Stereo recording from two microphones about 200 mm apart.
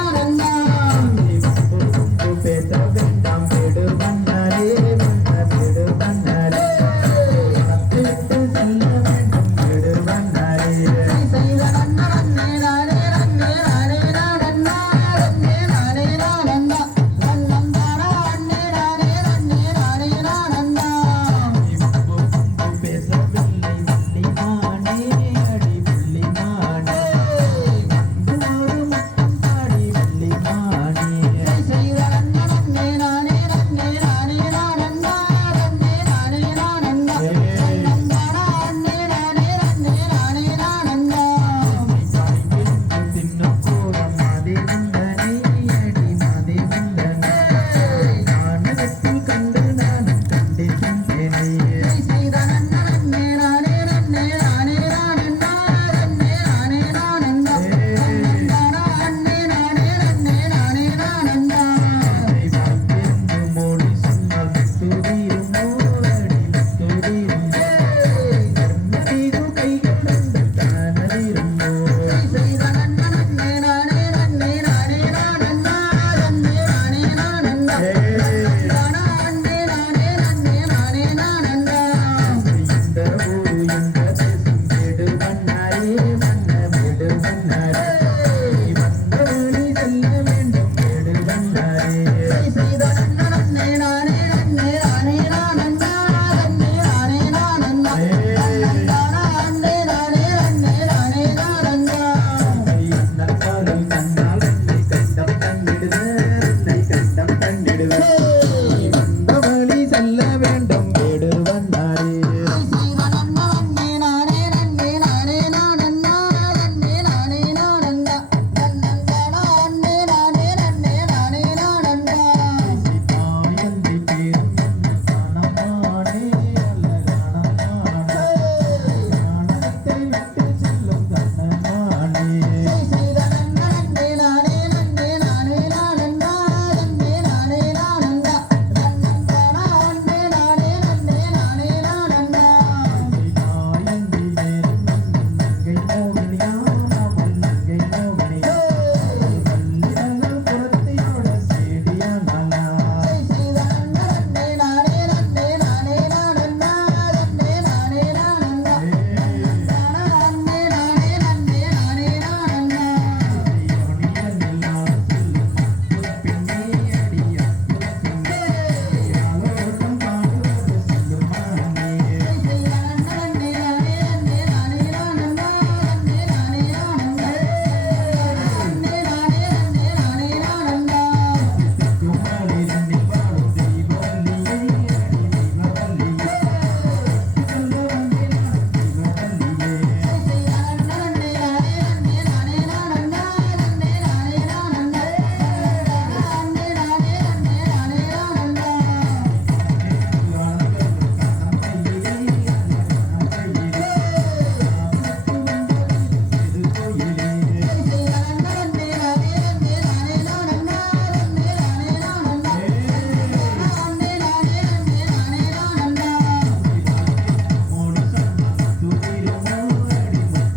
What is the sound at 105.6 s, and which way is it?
Music, 55° left (ahead or behind).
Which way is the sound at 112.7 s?
25° right (ahead or behind).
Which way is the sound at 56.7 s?
60° right (ahead or behind).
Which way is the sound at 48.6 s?
55° right (ahead or behind).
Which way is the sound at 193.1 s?
45° right (ahead or behind).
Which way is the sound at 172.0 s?
50° right (ahead or behind).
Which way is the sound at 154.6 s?
55° right (ahead or behind).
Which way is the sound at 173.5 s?
50° right (ahead or behind).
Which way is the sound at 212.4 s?
50° right (ahead or behind).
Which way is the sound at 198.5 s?
45° right (ahead or behind).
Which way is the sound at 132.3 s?
60° right (ahead or behind).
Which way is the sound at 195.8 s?
40° right (ahead or behind).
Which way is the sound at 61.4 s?
50° right (ahead or behind).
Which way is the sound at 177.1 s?
50° right (ahead or behind).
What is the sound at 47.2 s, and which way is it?
Music, 55° left (ahead or behind).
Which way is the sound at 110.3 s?
55° left (ahead or behind).